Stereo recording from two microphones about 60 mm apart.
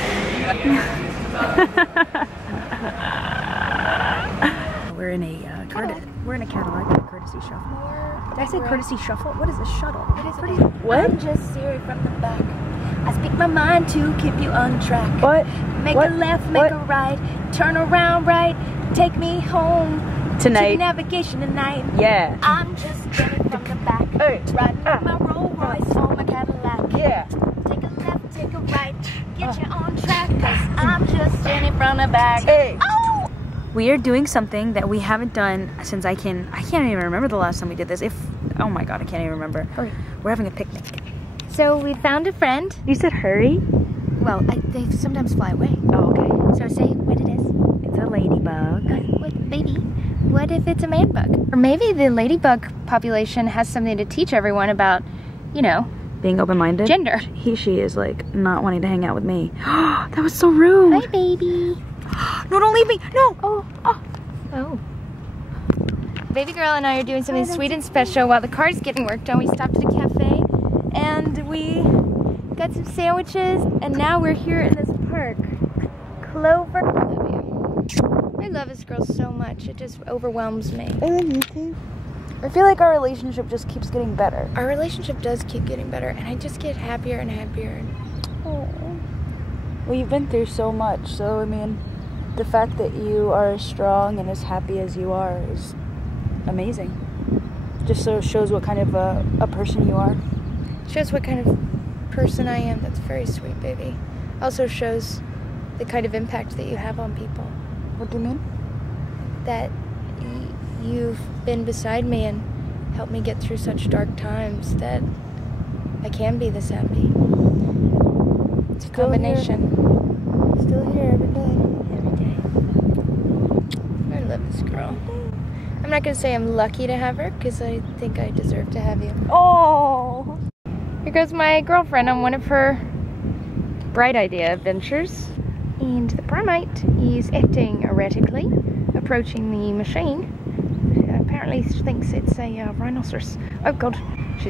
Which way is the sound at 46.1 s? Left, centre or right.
Centre.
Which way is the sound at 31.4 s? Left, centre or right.
Right.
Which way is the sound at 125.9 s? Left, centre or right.
Centre.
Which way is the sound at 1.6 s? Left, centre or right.
Centre.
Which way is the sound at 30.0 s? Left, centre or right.
Right.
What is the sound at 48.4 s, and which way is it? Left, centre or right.
A woman's voice, centre.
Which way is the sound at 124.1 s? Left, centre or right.
Centre.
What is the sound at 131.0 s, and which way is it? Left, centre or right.
Speech, centre.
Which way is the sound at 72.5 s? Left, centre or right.
Centre.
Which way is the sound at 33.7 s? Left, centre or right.
Centre.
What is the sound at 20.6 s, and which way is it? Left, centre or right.
Speech, right.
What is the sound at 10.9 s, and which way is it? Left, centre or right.
Speech, centre.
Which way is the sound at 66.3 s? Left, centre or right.
Centre.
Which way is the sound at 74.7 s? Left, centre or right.
Left.